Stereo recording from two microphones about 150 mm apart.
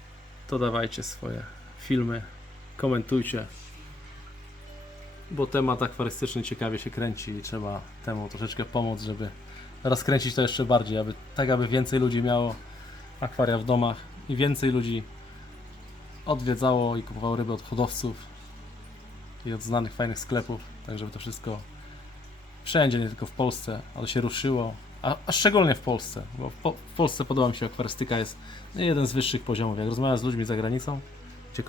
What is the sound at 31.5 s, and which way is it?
Speech, 20° left (ahead or behind).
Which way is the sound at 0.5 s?
Centre (ahead or behind).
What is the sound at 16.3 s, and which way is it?
Speech, 30° left (ahead or behind).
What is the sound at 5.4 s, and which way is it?
Speech, 15° left (ahead or behind).